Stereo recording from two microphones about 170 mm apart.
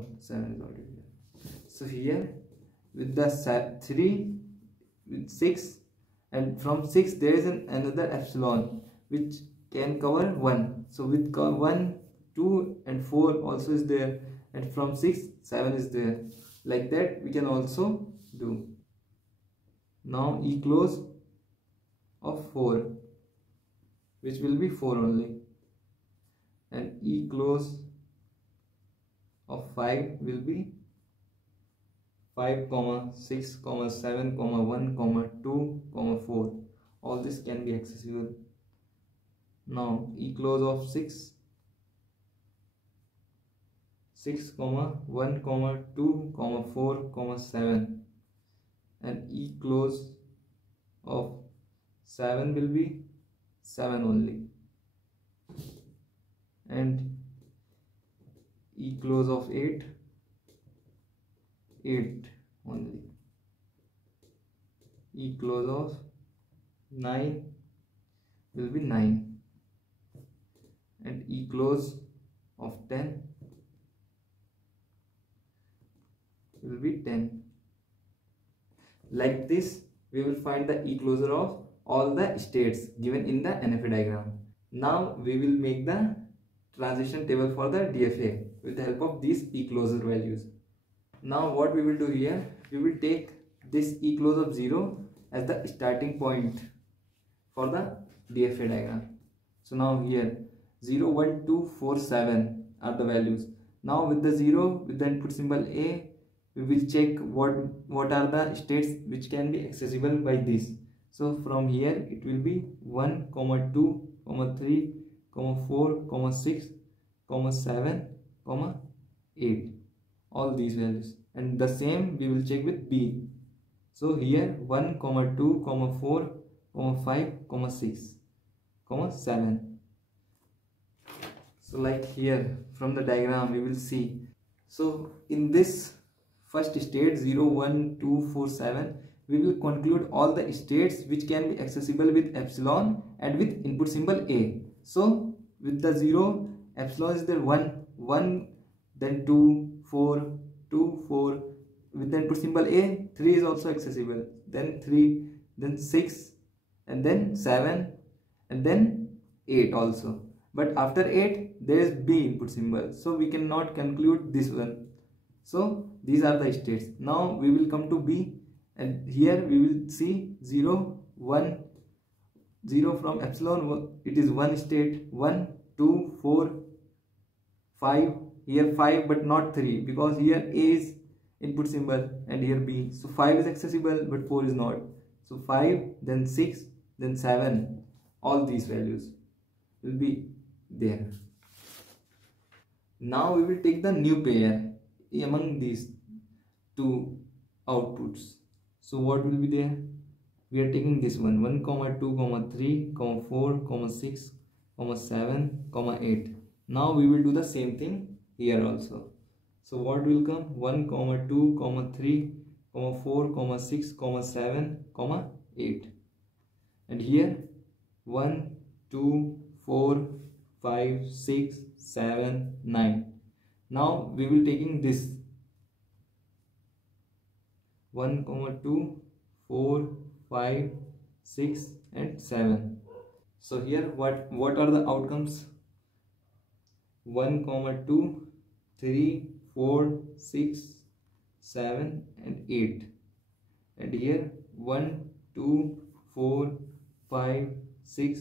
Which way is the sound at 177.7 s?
15° left (ahead or behind).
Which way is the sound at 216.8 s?
30° left (ahead or behind).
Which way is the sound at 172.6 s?
20° left (ahead or behind).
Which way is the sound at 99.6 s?
25° left (ahead or behind).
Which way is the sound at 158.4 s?
15° left (ahead or behind).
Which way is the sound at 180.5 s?
15° left (ahead or behind).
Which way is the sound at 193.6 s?
20° left (ahead or behind).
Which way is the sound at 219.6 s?
30° left (ahead or behind).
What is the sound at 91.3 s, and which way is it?
Speech, 20° left (ahead or behind).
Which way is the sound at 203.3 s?
30° left (ahead or behind).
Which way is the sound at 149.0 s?
20° left (ahead or behind).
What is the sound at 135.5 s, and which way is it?
Speech, 20° left (ahead or behind).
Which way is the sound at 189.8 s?
15° left (ahead or behind).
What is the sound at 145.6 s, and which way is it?
Speech, 20° left (ahead or behind).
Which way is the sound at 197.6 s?
30° left (ahead or behind).